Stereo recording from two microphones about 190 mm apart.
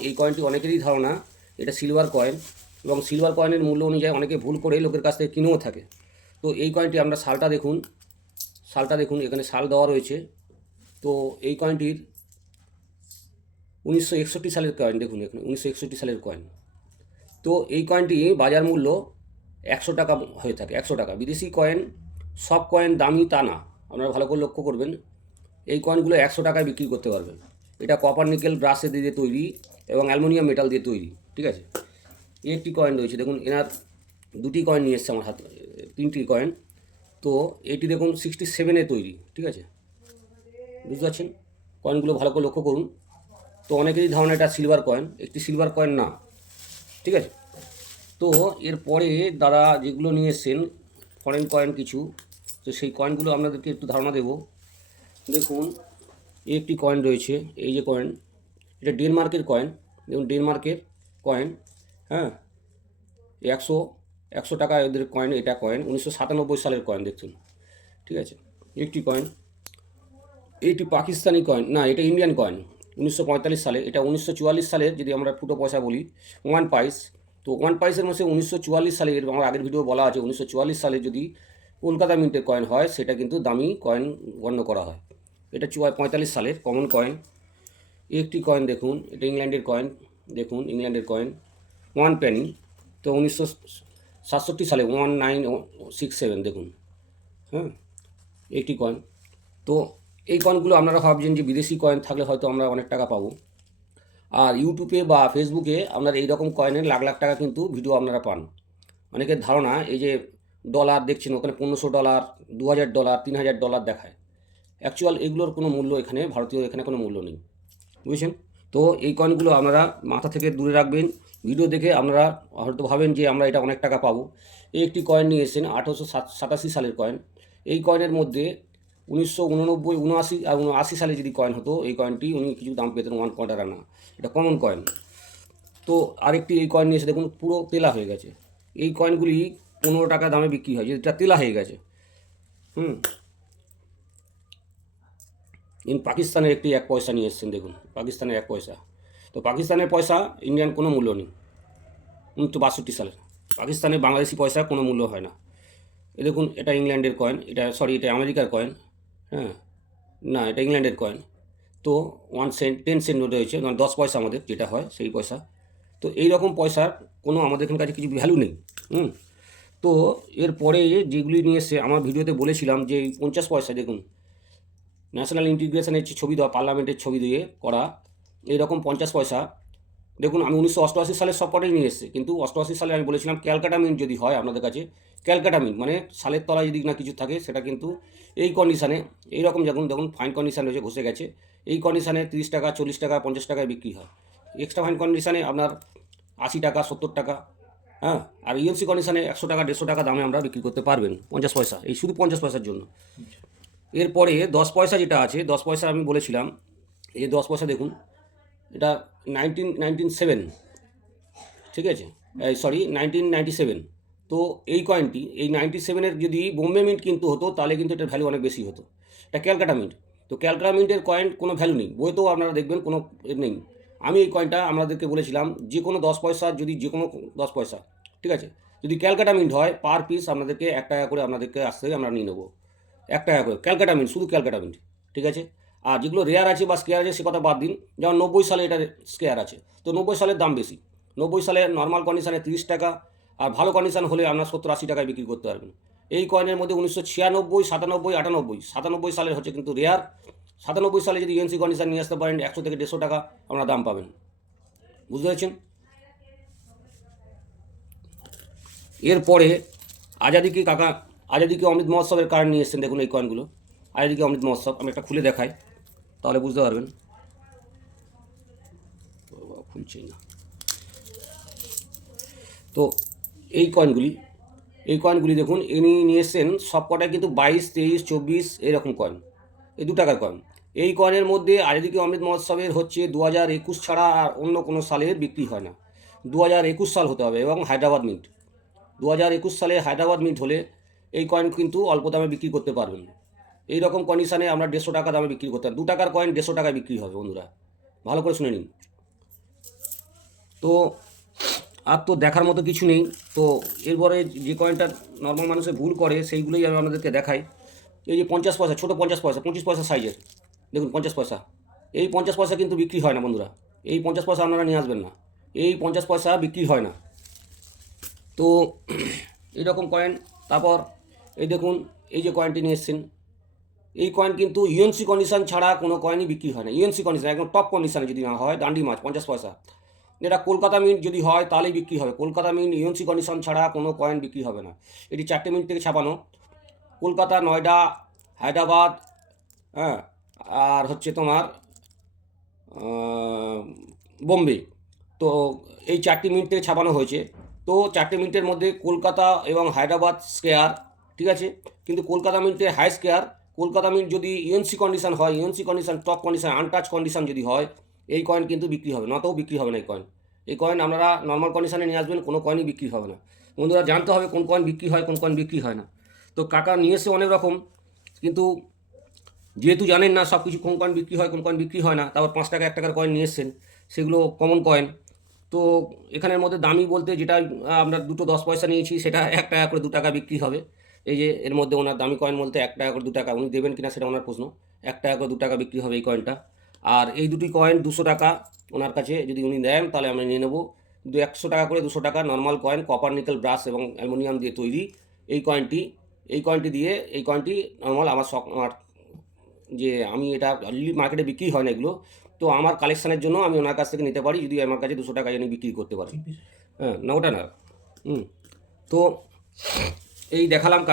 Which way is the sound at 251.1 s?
35° right (ahead or behind).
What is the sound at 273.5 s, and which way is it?
A man's voice, 45° right (ahead or behind).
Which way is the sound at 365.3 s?
60° right (ahead or behind).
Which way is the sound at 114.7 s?
35° right (ahead or behind).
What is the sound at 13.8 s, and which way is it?
A man's voice, 45° right (ahead or behind).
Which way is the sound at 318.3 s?
60° right (ahead or behind).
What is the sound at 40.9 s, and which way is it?
A man's voice, 45° right (ahead or behind).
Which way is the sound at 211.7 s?
35° right (ahead or behind).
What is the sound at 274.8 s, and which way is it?
A man's voice, 35° right (ahead or behind).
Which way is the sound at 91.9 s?
40° right (ahead or behind).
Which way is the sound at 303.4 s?
60° right (ahead or behind).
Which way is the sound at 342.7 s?
40° right (ahead or behind).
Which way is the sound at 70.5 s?
45° right (ahead or behind).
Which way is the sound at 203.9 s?
50° right (ahead or behind).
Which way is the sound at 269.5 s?
60° right (ahead or behind).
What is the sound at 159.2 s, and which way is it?
Burping, 40° right (ahead or behind).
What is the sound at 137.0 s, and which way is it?
Speech, 35° right (ahead or behind).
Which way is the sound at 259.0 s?
60° right (ahead or behind).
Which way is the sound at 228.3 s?
35° right (ahead or behind).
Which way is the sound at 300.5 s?
65° right (ahead or behind).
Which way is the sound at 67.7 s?
40° right (ahead or behind).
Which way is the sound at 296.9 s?
35° right (ahead or behind).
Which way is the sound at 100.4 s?
50° right (ahead or behind).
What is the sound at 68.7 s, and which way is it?
Speech, 50° right (ahead or behind).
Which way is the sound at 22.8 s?
45° right (ahead or behind).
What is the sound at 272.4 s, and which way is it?
Coin, 45° right (ahead or behind).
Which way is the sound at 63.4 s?
40° right (ahead or behind).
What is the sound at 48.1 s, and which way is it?
Speech, 65° right (ahead or behind).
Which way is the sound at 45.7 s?
50° right (ahead or behind).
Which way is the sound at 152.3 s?
35° right (ahead or behind).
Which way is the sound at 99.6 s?
50° right (ahead or behind).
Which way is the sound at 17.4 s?
45° right (ahead or behind).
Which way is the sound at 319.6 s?
65° right (ahead or behind).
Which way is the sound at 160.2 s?
40° right (ahead or behind).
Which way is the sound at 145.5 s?
55° right (ahead or behind).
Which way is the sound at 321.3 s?
40° right (ahead or behind).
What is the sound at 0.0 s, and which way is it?
A man's voice, 45° right (ahead or behind).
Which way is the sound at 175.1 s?
40° right (ahead or behind).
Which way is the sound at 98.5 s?
35° right (ahead or behind).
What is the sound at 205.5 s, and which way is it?
Speech, 45° right (ahead or behind).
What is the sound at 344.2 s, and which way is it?
A man's voice, 40° right (ahead or behind).